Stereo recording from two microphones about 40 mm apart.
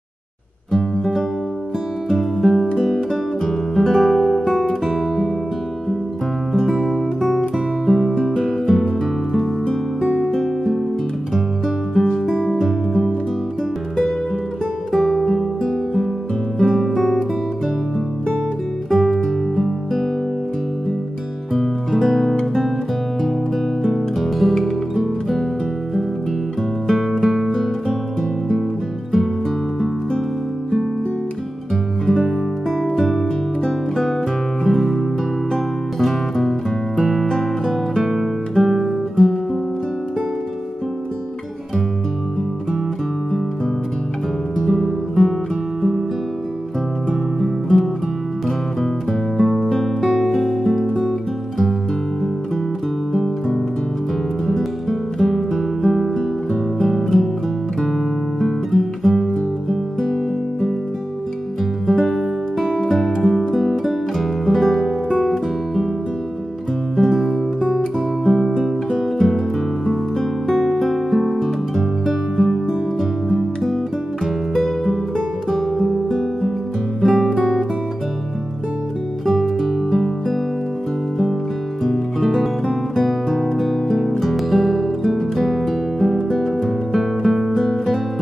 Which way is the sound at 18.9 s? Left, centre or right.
Centre.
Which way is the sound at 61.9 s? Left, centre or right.
Centre.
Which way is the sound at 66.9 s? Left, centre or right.
Centre.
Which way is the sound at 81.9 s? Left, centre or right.
Centre.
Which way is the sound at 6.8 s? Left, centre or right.
Centre.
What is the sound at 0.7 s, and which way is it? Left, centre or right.
Music, centre.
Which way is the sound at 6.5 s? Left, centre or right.
Centre.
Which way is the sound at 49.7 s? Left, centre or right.
Centre.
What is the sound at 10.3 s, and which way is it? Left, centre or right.
Music, centre.